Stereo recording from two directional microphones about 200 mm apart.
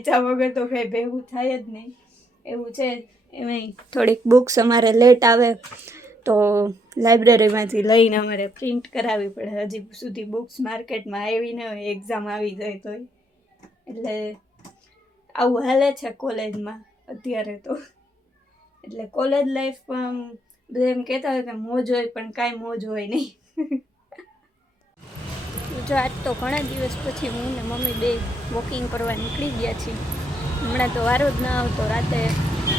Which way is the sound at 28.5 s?
10° left (ahead or behind).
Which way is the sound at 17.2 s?
Centre (ahead or behind).